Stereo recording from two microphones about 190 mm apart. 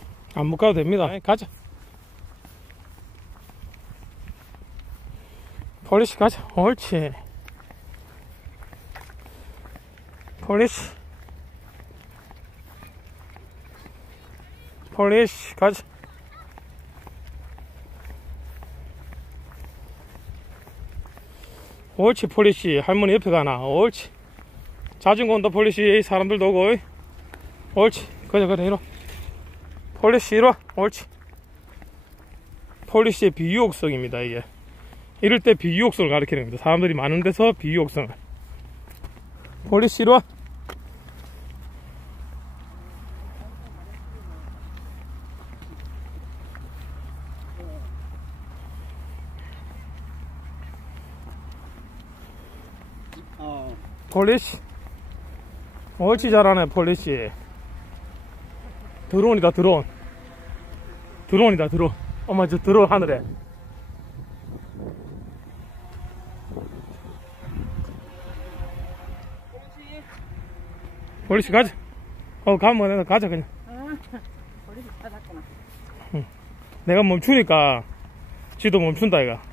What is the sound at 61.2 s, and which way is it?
Speech, 10° left (ahead or behind).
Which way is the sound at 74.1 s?
Centre (ahead or behind).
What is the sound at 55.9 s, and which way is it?
Speech, 15° left (ahead or behind).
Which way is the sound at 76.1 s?
10° left (ahead or behind).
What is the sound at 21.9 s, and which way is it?
Speech, centre (ahead or behind).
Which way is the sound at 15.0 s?
5° left (ahead or behind).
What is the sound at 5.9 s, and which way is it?
Speech, 5° left (ahead or behind).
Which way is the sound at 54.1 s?
15° left (ahead or behind).